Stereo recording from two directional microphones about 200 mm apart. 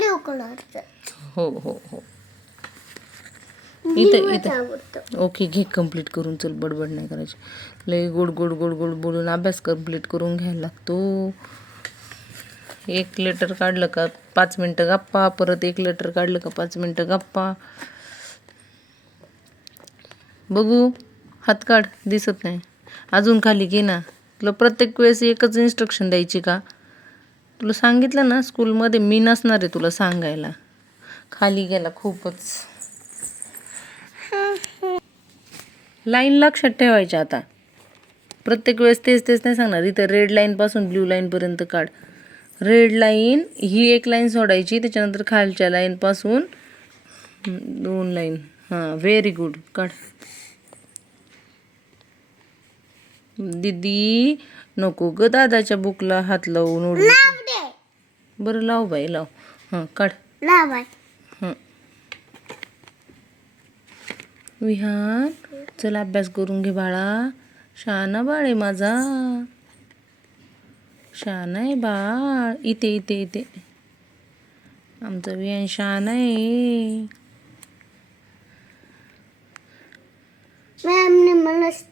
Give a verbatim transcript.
Blue कलरचा. हो हो हो इथं इथं ओके घे कंप्लीट करून. चल बडबड नाही करायची. लय गोड गोड गोड गोड बोलून अभ्यास कंप्लीट करून घ्यायला लागतो. एक लेटर काढलं का पाच मिनटं गप्पा, परत एक लेटर काढलं का पाच मिनटं गप्पा. बघू हात काढ, दिसत नाही. अजून खाली घे ना. तुला प्रत्येक वेळेस एकच इन्स्ट्रक्शन द्यायची का? तुला सांगितलं ना स्कूलमध्ये मी नसणार आहे तुला सांगायला. खाली गेला खूपच. लाईन लक्षात ठेवायची आता. प्रत्येक वेळेस तेच तेच नाही सांगणार. इथं रेड लाईनपासून ब्ल्यू लाईनपर्यंत काढ. रेड लाईन ही एक लाईन सोडायची, त्याच्यानंतर खालच्या लाईनपासून दोन लाईन. हां व्हेरी गुड. काढ. दीदी नको ग दादाच्या बुकला हात लावून उडू. बरं लाव बाई लाव. हां काढ. हां विहान चल अभ्यास करून घे बाळा. शहाणा बाळ आहे माझा. शहाणा आहे बाळ. इथे इथे इथे आमचा विहान शहाणा आहे. मॅमने मला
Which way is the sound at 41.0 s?
5° left (ahead or behind).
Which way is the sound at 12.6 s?
Centre (ahead or behind).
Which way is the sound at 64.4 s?
Centre (ahead or behind).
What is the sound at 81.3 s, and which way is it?
Child singing, 15° right (ahead or behind).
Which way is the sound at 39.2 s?
15° left (ahead or behind).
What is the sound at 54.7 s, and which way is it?
Speech, 15° left (ahead or behind).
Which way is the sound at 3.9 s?
30° left (ahead or behind).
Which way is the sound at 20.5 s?
15° left (ahead or behind).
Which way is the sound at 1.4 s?
5° left (ahead or behind).